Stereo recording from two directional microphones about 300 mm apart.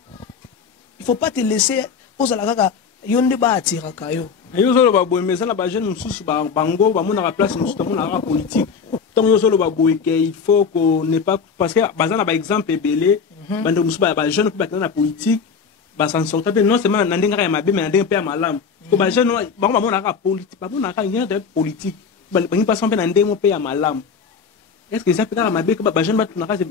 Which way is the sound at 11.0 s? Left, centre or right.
Centre.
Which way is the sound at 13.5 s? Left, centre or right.
Centre.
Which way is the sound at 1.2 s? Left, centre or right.
Centre.